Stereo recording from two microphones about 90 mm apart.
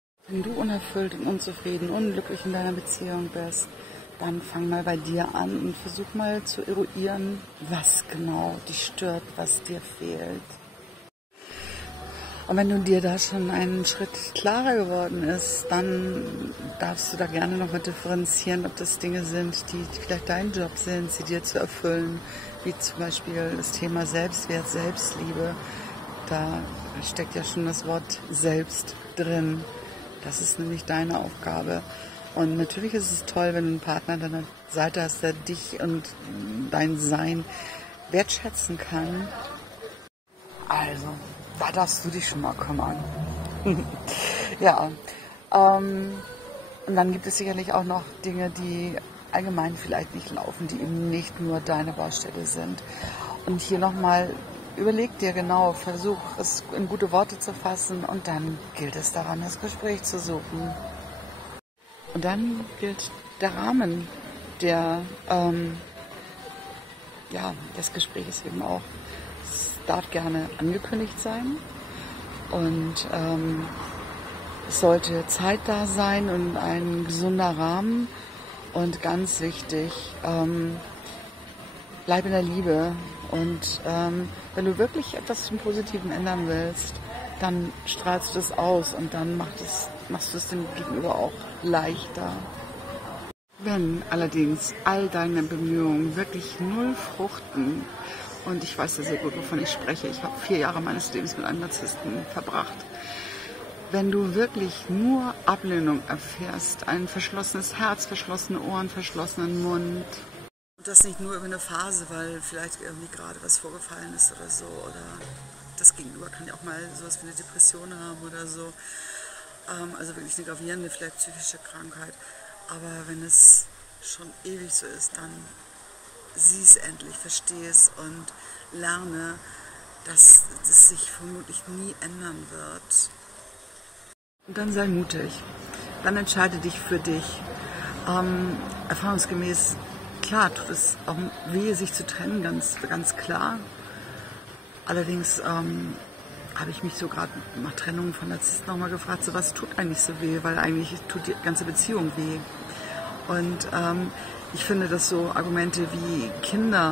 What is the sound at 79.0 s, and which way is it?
Speech, centre (ahead or behind).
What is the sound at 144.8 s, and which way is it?
Speech, 5° right (ahead or behind).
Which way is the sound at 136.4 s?
15° right (ahead or behind).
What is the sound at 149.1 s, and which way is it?
Speech, 5° right (ahead or behind).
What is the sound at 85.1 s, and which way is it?
Speech, 15° right (ahead or behind).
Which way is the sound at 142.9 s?
5° right (ahead or behind).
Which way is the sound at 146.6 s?
10° right (ahead or behind).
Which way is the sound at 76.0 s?
Centre (ahead or behind).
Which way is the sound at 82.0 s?
Centre (ahead or behind).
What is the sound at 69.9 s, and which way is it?
Speech, 20° right (ahead or behind).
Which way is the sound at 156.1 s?
Centre (ahead or behind).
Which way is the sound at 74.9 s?
15° right (ahead or behind).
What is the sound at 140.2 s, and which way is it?
Speech, 5° right (ahead or behind).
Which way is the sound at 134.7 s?
10° right (ahead or behind).